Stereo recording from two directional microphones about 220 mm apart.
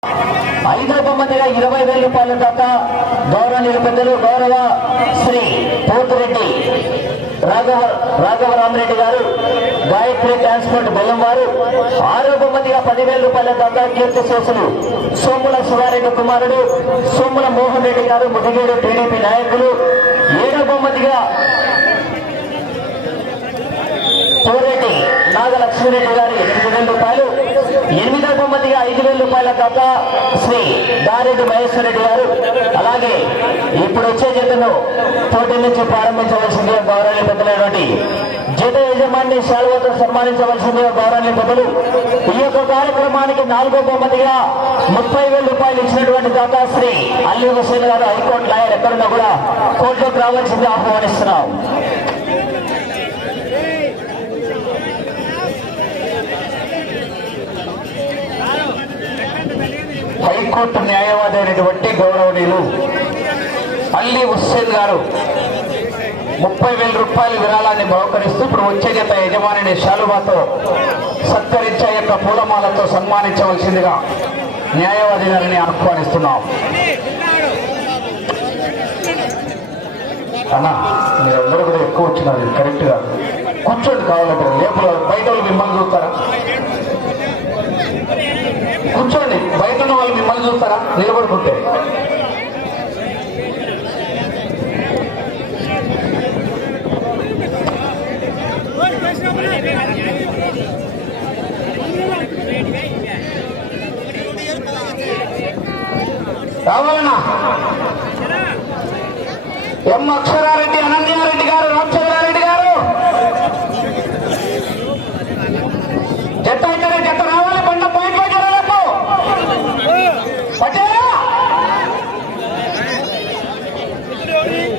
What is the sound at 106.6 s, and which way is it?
A man's voice, 20° left (ahead or behind).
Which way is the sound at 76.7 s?
35° left (ahead or behind).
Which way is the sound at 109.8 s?
20° left (ahead or behind).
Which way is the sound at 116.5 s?
20° left (ahead or behind).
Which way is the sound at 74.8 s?
20° left (ahead or behind).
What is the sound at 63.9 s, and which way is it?
A man's voice, 20° left (ahead or behind).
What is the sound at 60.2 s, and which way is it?
A man's voice, 20° left (ahead or behind).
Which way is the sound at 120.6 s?
20° left (ahead or behind).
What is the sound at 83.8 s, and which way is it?
Speech, 20° left (ahead or behind).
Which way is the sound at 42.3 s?
20° left (ahead or behind).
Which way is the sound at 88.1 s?
40° left (ahead or behind).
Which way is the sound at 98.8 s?
35° left (ahead or behind).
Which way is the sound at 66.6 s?
20° left (ahead or behind).